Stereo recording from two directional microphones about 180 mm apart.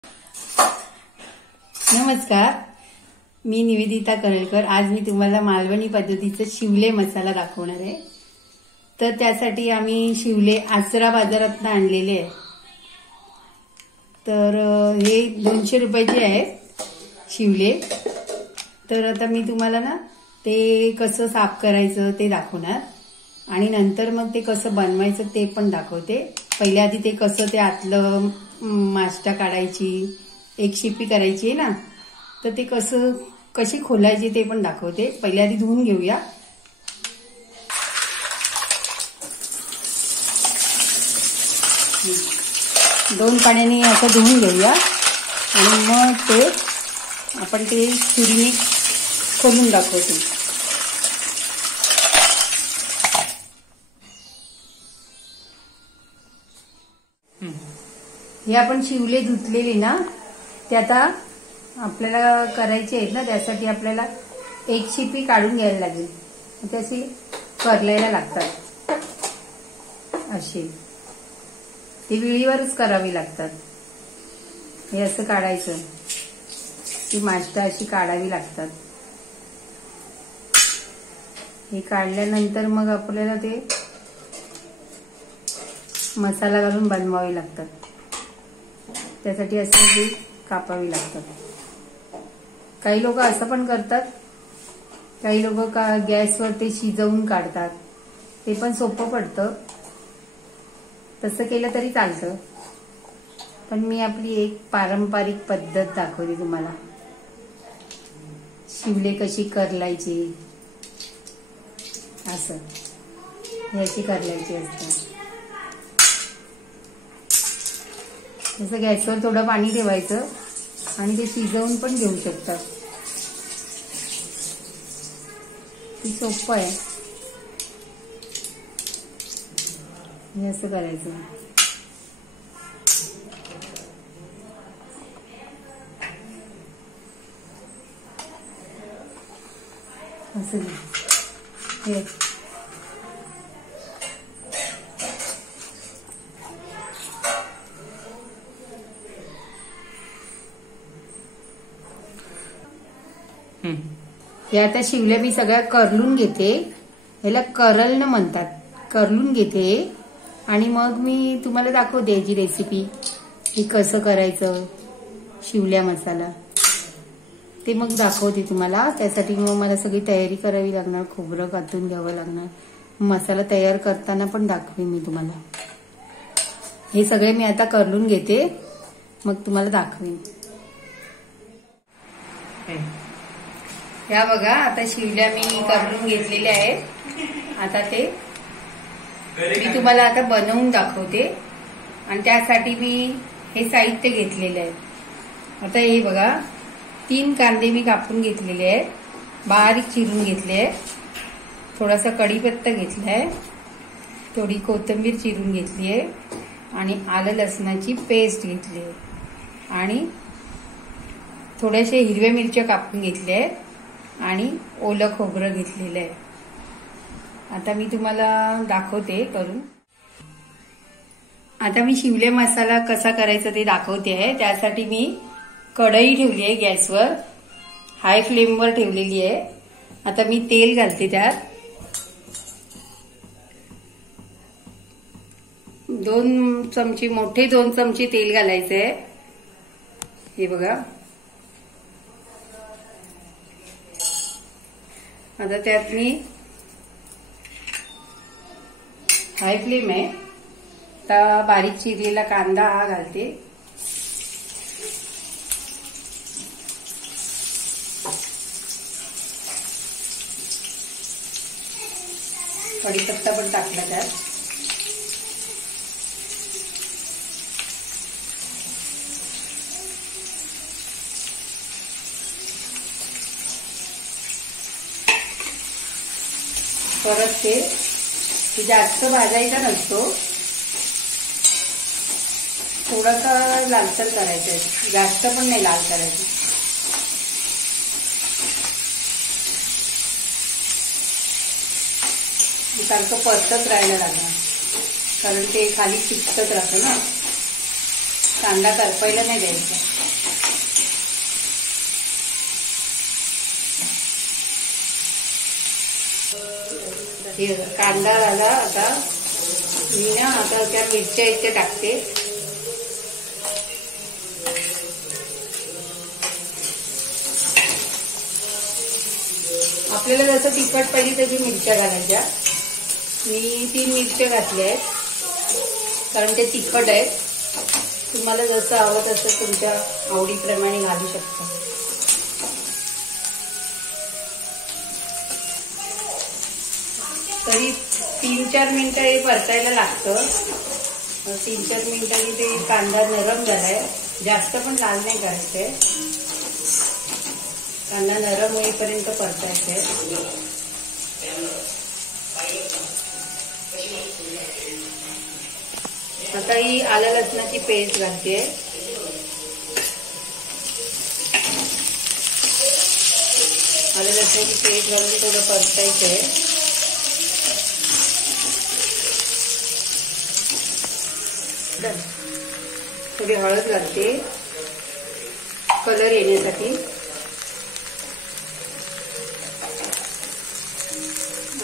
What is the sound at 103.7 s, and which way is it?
A woman's voice, 15° left (ahead or behind).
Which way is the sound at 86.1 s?
15° left (ahead or behind).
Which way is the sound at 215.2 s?
20° right (ahead or behind).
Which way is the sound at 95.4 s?
15° left (ahead or behind).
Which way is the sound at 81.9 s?
15° left (ahead or behind).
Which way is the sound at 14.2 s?
40° left (ahead or behind).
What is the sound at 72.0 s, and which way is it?
Speech, 15° left (ahead or behind).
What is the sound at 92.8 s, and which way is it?
Speech, 20° left (ahead or behind).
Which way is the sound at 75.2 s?
15° left (ahead or behind).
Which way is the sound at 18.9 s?
40° left (ahead or behind).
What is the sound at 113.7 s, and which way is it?
A woman's voice, 15° left (ahead or behind).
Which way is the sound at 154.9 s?
20° left (ahead or behind).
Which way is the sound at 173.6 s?
20° left (ahead or behind).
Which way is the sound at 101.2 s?
15° left (ahead or behind).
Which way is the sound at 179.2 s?
30° left (ahead or behind).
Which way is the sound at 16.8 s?
Centre (ahead or behind).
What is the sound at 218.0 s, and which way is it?
Speech, 60° right (ahead or behind).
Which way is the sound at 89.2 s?
15° left (ahead or behind).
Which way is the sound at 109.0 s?
20° left (ahead or behind).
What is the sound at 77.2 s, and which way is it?
Speech, 20° left (ahead or behind).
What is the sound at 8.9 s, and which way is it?
A woman's voice, 40° left (ahead or behind).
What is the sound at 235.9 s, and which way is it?
Speech, 60° right (ahead or behind).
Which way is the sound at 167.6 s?
30° left (ahead or behind).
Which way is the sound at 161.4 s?
35° left (ahead or behind).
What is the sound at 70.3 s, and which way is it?
Speech, 15° left (ahead or behind).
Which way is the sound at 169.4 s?
25° left (ahead or behind).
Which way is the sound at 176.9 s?
30° left (ahead or behind).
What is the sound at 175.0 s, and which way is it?
A woman's voice, 35° left (ahead or behind).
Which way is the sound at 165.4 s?
35° left (ahead or behind).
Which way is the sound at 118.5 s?
15° left (ahead or behind).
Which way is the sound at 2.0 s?
35° left (ahead or behind).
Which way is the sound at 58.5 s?
20° left (ahead or behind).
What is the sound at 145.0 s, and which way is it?
Cutlery, centre (ahead or behind).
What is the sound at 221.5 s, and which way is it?
A woman's voice, 45° right (ahead or behind).